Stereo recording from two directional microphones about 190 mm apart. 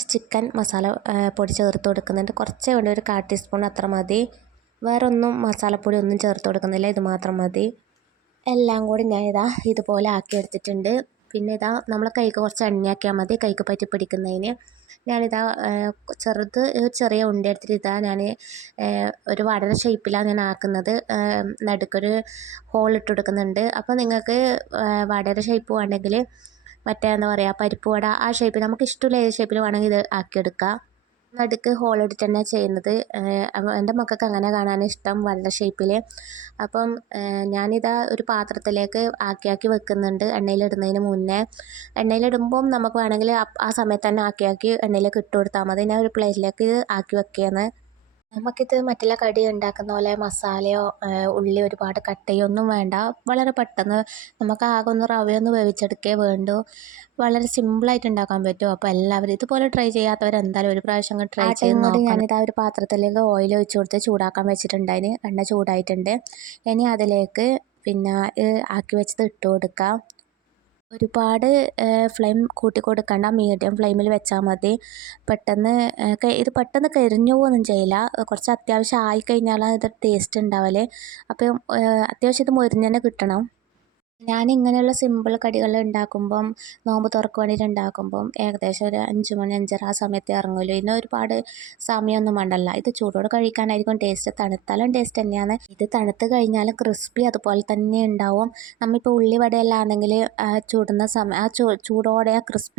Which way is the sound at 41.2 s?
40° right (ahead or behind).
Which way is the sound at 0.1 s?
45° right (ahead or behind).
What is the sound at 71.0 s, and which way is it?
Speech, 45° right (ahead or behind).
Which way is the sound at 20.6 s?
40° right (ahead or behind).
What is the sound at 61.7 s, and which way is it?
Speech, 45° right (ahead or behind).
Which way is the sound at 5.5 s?
40° right (ahead or behind).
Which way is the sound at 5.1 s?
20° right (ahead or behind).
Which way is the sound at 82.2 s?
45° right (ahead or behind).